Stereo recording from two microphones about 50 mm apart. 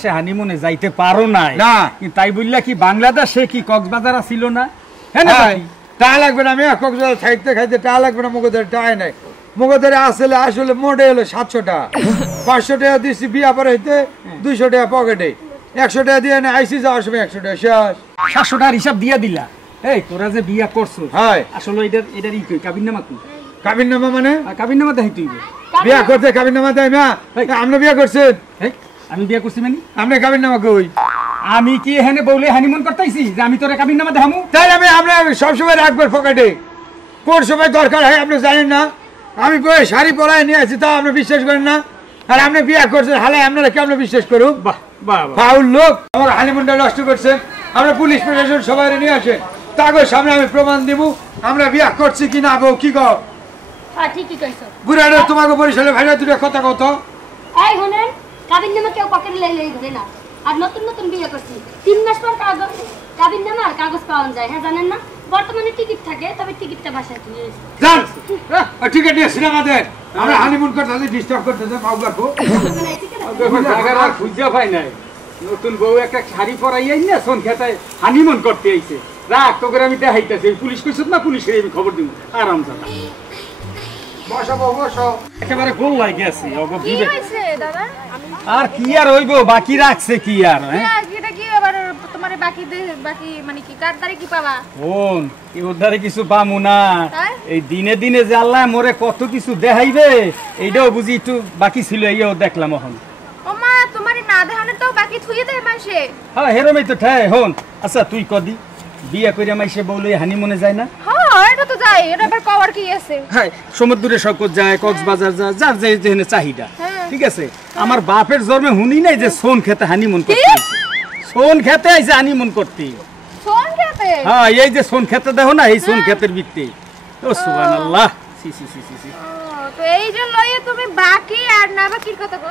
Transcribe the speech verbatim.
হানিমুনে যাইতে পারো না না তাই বললা কি বাংলাদেশে কি কক্সবাজার ছিল না হ্যাঁ না টা লাগবে না আমি কক্সবাজার থাকতে খাইতে টা লাগবে না মগদের টাই নাই মগদের আসলে আসলে মোড়ে হলো সাতশো টাকা পাঁচশো টাকা দিচ্ছি বিয়া পরে হইতে দুইশো টাকা পকেটে একশো টাকা দিয়ে না আইসি যাওয়ার সময় একশো টাকা শেষ সাতশো টাকার হিসাব দিয়া দিলা এই তোরা যে বিয়া করছো হয় আসলে এটার এটার ই কই কাবিননামা কই কাবিননামা মানে কাবিননামা দেখাই তুই বিয়া করতে কাবিননামা দেয় না আমরা বিয়া করছেন আমি বিয়া করছি মানে আমরা কাবিননামা কই আমি কি এখানে বউলে হানিমুন করতেছি যে আমি তোরে কাবিননামা দেখামু তাই আমি আমরা সব সময় রাখবার পকেটে কোন সময় দরকার হয় আপনি জানেন না আমি বই শাড়ি পরায় নিয়ে আসি তা আপনি বিশ্বাস করেন না আর আপনি বিয়া করছেন হালে আপনারা কেমন বিশ্বাস করুন বাহ বাহ ফাউল লোক আমার হানিমুনটা নষ্ট করছেন আমরা পুলিশ প্রশাসন সবাই নিয়ে আসেন তাগো সামনে আমি প্রমাণ দিব আমরা বিয়া করছি কি না বউ কি কও হ্যাঁ ঠিকই কইছো বুড়াটা তোমাকে বরিশালে ভাইরা দুটো কথা কত এই শুনেন কাবিননামা কেউ পকেটে লই লই ধরে না আর নতুন নতুন বিয়ে করছি তিন মাস পর কাগজ কাবিননামা আর কাগজ পাওয়া যায় হ্যাঁ জানেন না বর্তমানে টিকিট থাকে তবে টিকিটটা বাসায় দিয়ে যান টিকিট নিয়ে সিনেমা দেন আমরা হানিমুন করতেছি ডিস্টার্ব করতেছে মাউলাকো জায়গাটা খুঁজা পাই নাই নতুন বউ একটা শাড়ি পরাইয়াই না সোন খেতায় হানিমুন করতে আইছে রাখ তোকে আমি দেখাইতেছি পুলিশ কইছত না পুলিশের আমি খবর দিব আরাম জানা বসো বসো একেবারে গোল লাগ গেছে ওগো কি হইছে দাদা আর কি আর হইবো বাকি রাখছে কি আর হ্যাঁ এটা কি আবার তোমারে বাকি বাকি মানে কি কার তারে কি পাবা কোন কি ওদারে কিছু পামু না এই দিনে দিনে যে আল্লাহ মোরে কত কিছু দেখাইবে এইটাও বুঝি একটু বাকি ছিল এইও দেখলাম এখন ও মা তোমারে না দেখানো তো বাকি থুই দেয় মাসে হ্যাঁ হেরমই তো ঠায় হন আচ্ছা তুই কদি বিয়া কইরা মাইসে বউলে হানিমুনে যায় না হ্যাঁ এটা তো যায় এটা আবার কভার কি আছে হ্যাঁ সমুদ্রে সকত যায় কক্সবাজার যায় যার যে যেনে চাহিদা ঠিক আছে আমার বাপের জন্মে হুনি নাই যে সোন খেতে হানিমুন করতে সোন খেতে আইছে হানিমুন করতে সোন খেতে হ্যাঁ এই যে সোন খেতে দেখো না এই সোন খেতের ভিত্তি ও সুবহানাল্লাহ সি সি সি সি তো এই যে লয়ে তুমি বাকি আর না বাকির কথা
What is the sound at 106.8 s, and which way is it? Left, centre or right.
A man's voice, centre.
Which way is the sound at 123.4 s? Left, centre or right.
Centre.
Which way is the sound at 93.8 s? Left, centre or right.
Centre.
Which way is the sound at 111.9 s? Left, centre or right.
Centre.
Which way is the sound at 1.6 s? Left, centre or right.
Right.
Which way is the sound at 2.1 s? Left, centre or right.
Left.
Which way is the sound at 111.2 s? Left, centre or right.
Left.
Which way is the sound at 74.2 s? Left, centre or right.
Centre.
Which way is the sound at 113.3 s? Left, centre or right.
Centre.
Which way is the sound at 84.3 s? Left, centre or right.
Centre.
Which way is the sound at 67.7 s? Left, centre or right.
Centre.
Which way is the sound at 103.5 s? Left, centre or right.
Centre.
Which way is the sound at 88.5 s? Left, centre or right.
Centre.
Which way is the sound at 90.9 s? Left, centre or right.
Centre.